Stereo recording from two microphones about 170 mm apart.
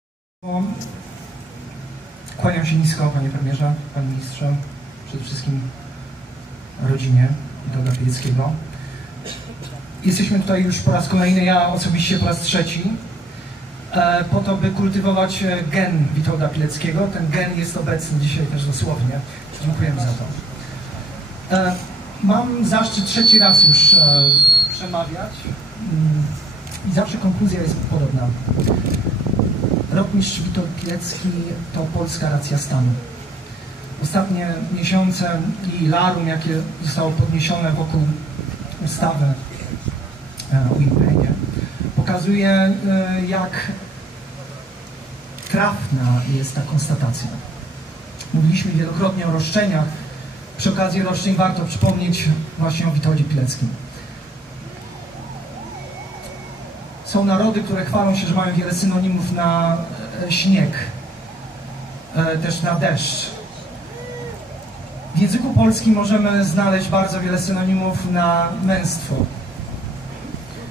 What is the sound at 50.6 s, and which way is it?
A man's voice, 70° left (ahead or behind).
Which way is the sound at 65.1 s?
70° left (ahead or behind).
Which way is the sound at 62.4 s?
75° left (ahead or behind).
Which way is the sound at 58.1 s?
70° left (ahead or behind).